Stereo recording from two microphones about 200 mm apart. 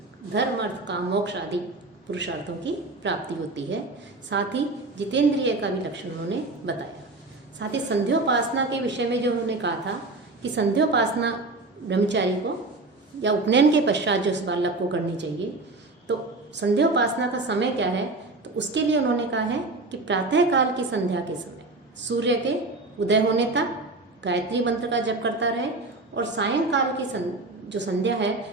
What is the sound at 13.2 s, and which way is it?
A woman's voice, 65° right (ahead or behind).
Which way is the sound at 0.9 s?
60° right (ahead or behind).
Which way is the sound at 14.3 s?
65° right (ahead or behind).